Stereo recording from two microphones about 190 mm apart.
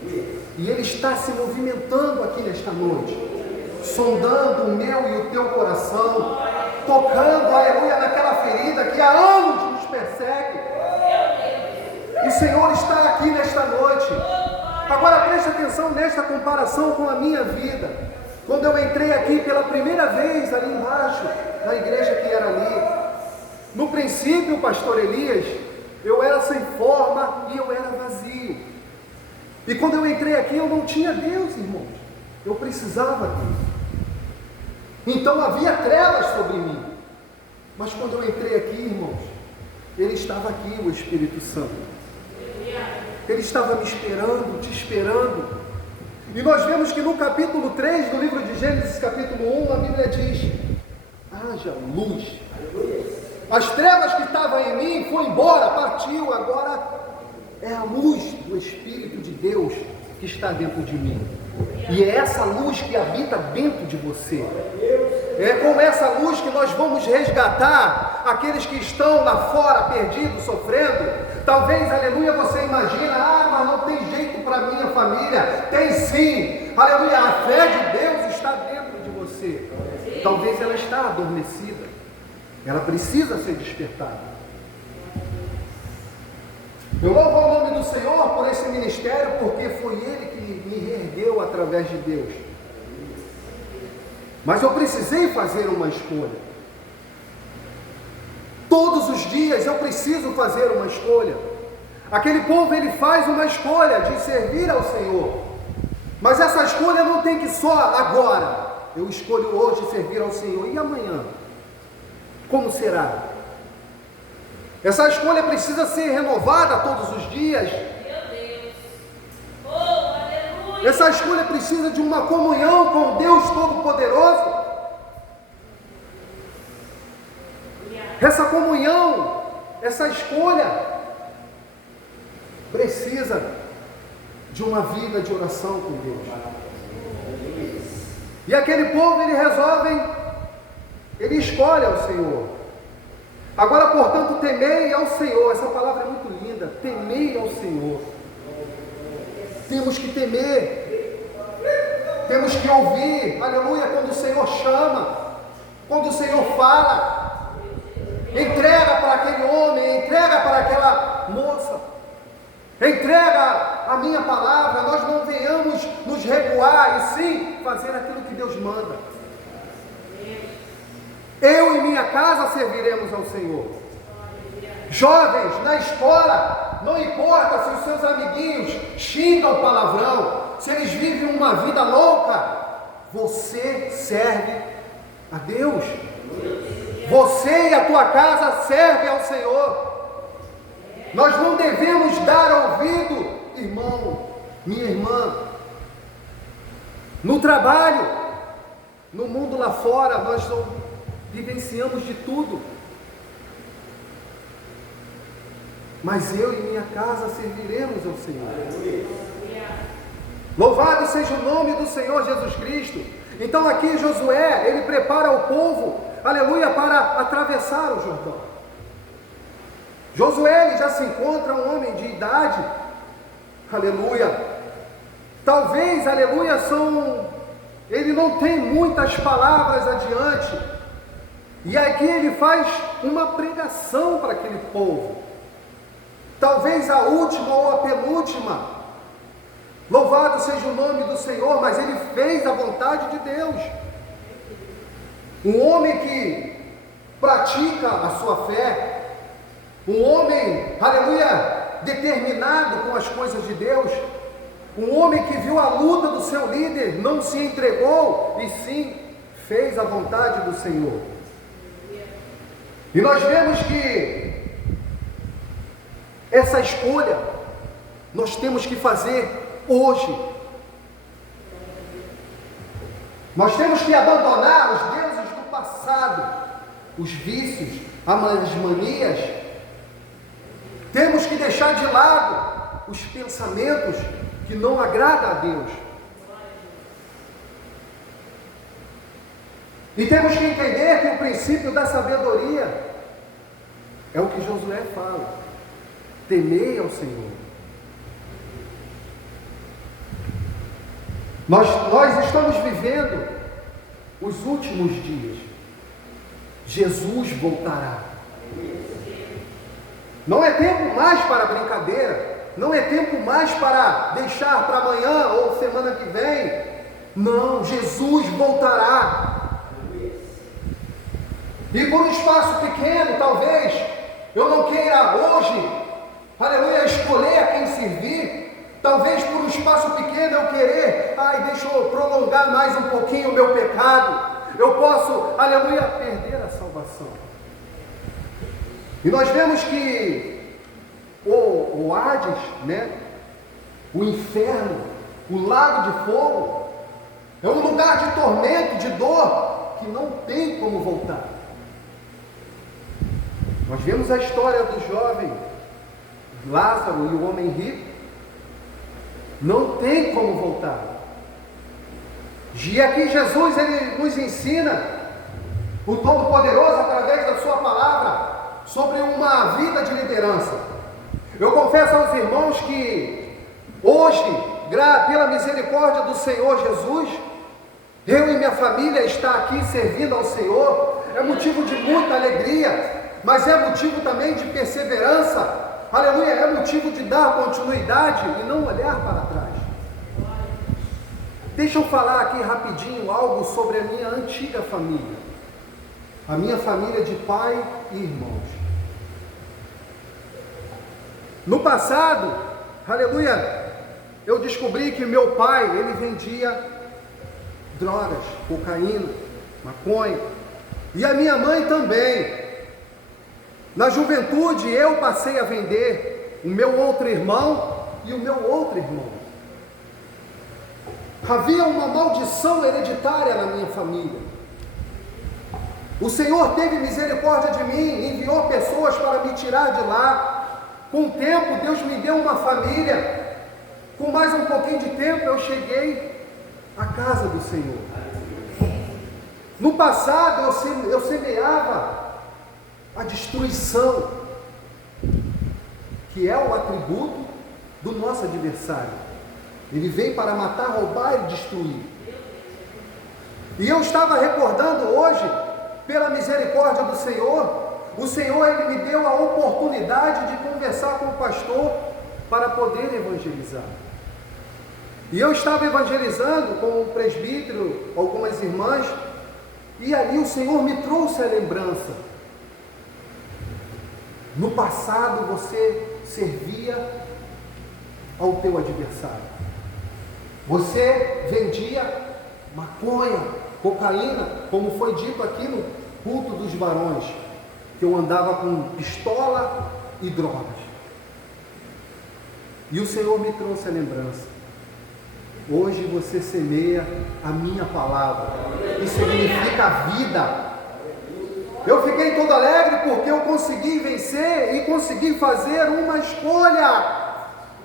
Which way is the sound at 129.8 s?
10° left (ahead or behind).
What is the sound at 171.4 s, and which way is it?
Speech, 10° left (ahead or behind).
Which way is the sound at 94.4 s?
10° left (ahead or behind).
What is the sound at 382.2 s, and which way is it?
A man's voice, 20° left (ahead or behind).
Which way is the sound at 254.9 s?
10° left (ahead or behind).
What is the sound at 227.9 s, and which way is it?
A man's voice, 5° left (ahead or behind).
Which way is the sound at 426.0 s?
20° left (ahead or behind).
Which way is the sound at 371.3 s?
10° left (ahead or behind).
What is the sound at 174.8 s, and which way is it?
A man's voice, 10° left (ahead or behind).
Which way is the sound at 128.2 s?
10° left (ahead or behind).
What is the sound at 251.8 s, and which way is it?
A man's voice, 15° left (ahead or behind).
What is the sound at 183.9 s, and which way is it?
Speech, 15° left (ahead or behind).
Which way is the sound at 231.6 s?
10° left (ahead or behind).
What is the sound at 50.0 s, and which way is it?
A man's voice, 25° left (ahead or behind).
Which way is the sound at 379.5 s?
10° left (ahead or behind).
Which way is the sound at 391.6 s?
10° left (ahead or behind).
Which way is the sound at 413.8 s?
15° left (ahead or behind).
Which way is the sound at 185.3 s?
15° left (ahead or behind).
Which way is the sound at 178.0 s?
30° left (ahead or behind).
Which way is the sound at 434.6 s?
10° left (ahead or behind).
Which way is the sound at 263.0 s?
10° left (ahead or behind).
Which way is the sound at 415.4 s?
5° left (ahead or behind).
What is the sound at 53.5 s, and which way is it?
A man's voice, 25° left (ahead or behind).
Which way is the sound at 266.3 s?
5° left (ahead or behind).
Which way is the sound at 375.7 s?
20° right (ahead or behind).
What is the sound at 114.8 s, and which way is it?
Speech, 5° right (ahead or behind).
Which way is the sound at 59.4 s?
15° left (ahead or behind).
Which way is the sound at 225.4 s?
10° left (ahead or behind).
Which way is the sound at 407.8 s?
20° left (ahead or behind).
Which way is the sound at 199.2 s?
5° left (ahead or behind).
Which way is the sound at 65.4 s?
5° left (ahead or behind).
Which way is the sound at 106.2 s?
15° left (ahead or behind).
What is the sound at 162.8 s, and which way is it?
Speech, 10° left (ahead or behind).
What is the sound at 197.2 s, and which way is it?
A man's voice, 10° left (ahead or behind).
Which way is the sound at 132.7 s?
20° left (ahead or behind).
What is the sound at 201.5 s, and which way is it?
A man's voice, 10° left (ahead or behind).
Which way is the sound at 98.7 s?
15° left (ahead or behind).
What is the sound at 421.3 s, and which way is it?
A man's voice, 20° left (ahead or behind).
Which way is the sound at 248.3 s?
25° left (ahead or behind).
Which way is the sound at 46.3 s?
15° left (ahead or behind).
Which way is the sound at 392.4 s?
10° left (ahead or behind).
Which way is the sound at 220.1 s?
10° left (ahead or behind).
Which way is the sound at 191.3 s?
10° left (ahead or behind).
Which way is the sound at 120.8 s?
15° left (ahead or behind).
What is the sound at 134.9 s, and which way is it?
A man's voice, 20° left (ahead or behind).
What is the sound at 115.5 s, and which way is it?
A man's voice, 5° right (ahead or behind).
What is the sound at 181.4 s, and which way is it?
A man's voice, 25° left (ahead or behind).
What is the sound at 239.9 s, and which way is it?
A man's voice, 15° left (ahead or behind).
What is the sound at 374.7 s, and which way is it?
Speech, 5° right (ahead or behind).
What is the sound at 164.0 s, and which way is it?
Speech, 20° left (ahead or behind).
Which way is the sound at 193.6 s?
20° left (ahead or behind).